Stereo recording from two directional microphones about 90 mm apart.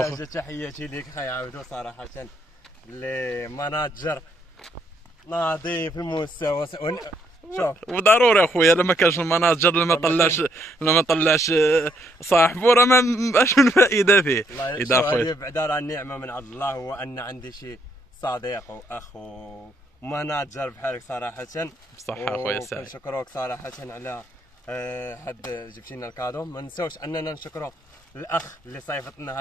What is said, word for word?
تحياتي لك خيعاودو صراحه لمناجر نظيف المستوى. شوف وضروري اخويا لما كانش المناجر اللي ما طلعش لما طلعش صاحبه راه ما باش من فائده فيه. اذا اخويا بعدا راه النعمه من عند الله هو ان عندي شي صديق واخ ومناجر بحالك صراحه. بصحه اخويا سعيد. كنشكروك صراحه على هاد جبتي لنا الكادو. ما نساوش اننا نشكروا الاخ اللي صيفط لنا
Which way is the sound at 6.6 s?
75° left (ahead or behind).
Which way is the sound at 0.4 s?
25° left (ahead or behind).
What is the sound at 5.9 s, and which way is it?
Speech, 55° left (ahead or behind).